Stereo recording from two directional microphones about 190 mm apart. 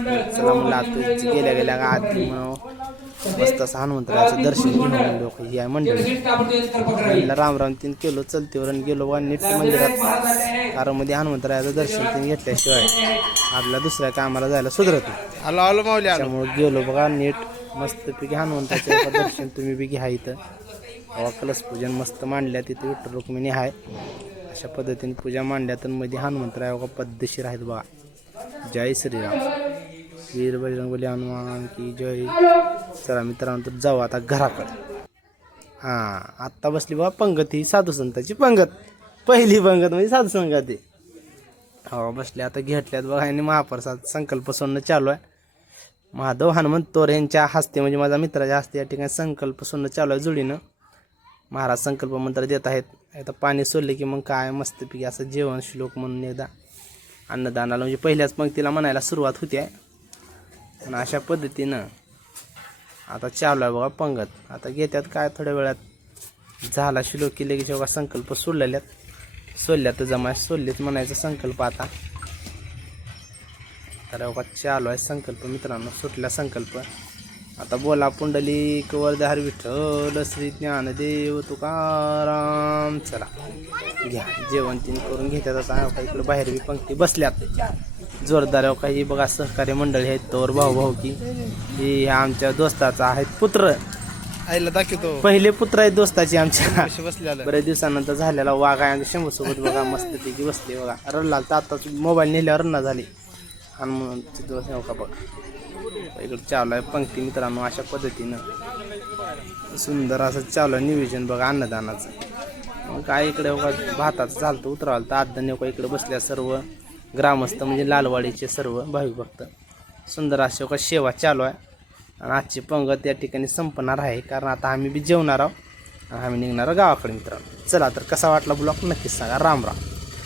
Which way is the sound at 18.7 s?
5° right (ahead or behind).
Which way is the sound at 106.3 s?
5° right (ahead or behind).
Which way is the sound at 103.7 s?
Centre (ahead or behind).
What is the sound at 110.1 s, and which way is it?
Speech, 15° right (ahead or behind).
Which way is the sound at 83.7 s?
20° right (ahead or behind).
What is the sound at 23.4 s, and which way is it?
Speech, 15° right (ahead or behind).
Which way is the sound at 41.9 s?
10° right (ahead or behind).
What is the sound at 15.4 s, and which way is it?
Speech, centre (ahead or behind).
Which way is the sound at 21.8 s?
10° right (ahead or behind).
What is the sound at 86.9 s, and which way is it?
Speech, 5° right (ahead or behind).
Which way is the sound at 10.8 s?
15° right (ahead or behind).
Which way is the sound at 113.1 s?
10° right (ahead or behind).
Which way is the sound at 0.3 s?
10° right (ahead or behind).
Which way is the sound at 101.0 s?
20° right (ahead or behind).